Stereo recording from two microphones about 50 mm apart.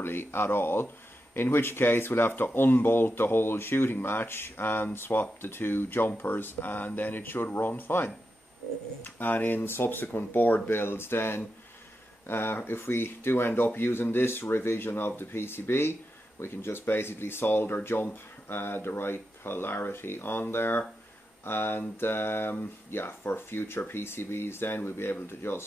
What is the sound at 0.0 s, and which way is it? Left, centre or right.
Speech, left.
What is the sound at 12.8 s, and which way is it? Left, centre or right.
Speech, left.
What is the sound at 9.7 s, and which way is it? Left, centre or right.
Speech, left.